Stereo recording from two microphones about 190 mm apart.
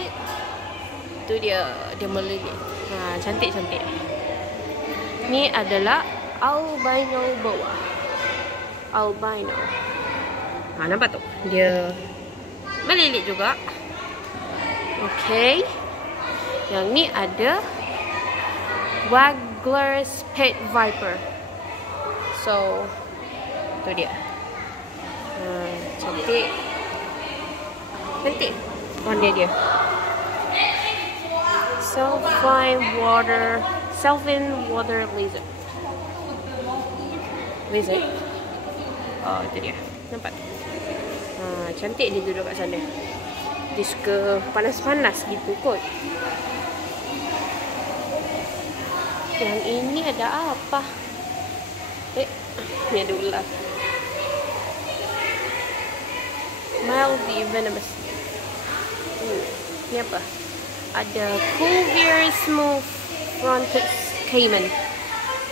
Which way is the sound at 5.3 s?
5° right (ahead or behind).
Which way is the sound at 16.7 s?
5° right (ahead or behind).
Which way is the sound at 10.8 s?
10° right (ahead or behind).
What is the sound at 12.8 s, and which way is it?
A woman's voice, 5° right (ahead or behind).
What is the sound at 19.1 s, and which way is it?
A woman's voice, 10° right (ahead or behind).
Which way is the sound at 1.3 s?
5° right (ahead or behind).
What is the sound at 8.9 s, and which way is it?
A woman's voice, 20° right (ahead or behind).